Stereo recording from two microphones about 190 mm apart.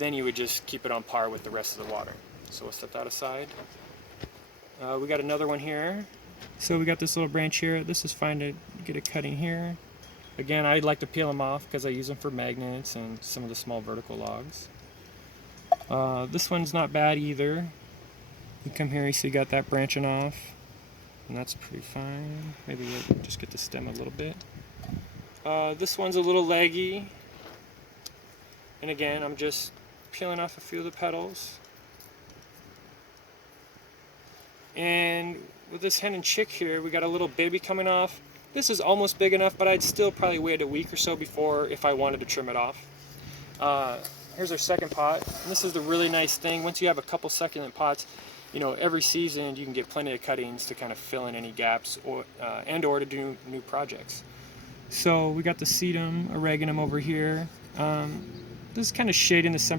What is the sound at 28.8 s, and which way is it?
Speech, 35° right (ahead or behind).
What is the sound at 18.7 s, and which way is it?
Speech, 45° right (ahead or behind).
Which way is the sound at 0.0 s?
30° right (ahead or behind).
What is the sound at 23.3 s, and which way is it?
Speech, 40° right (ahead or behind).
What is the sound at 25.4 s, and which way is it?
Speech, 40° right (ahead or behind).